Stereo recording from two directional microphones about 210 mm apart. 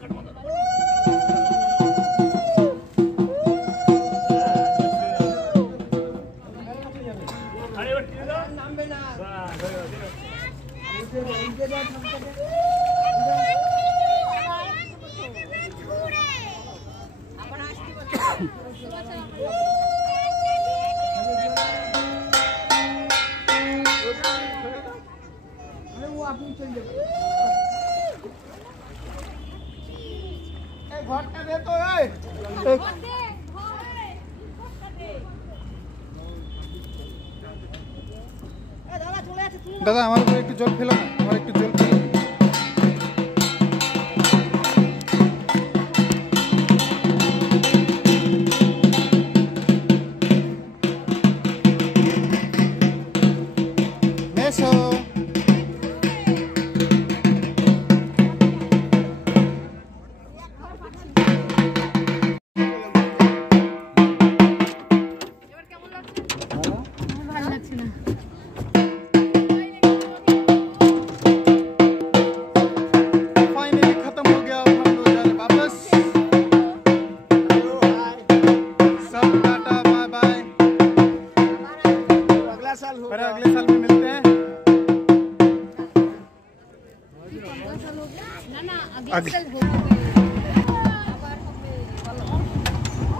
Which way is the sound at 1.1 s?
15° right (ahead or behind).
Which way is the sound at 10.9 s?
30° left (ahead or behind).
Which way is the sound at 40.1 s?
30° left (ahead or behind).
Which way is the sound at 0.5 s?
15° right (ahead or behind).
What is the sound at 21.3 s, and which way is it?
Music, 15° right (ahead or behind).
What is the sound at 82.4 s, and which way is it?
Music, 15° right (ahead or behind).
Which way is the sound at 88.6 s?
35° left (ahead or behind).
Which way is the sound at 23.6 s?
20° right (ahead or behind).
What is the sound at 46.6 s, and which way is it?
Music, 30° left (ahead or behind).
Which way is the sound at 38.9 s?
35° left (ahead or behind).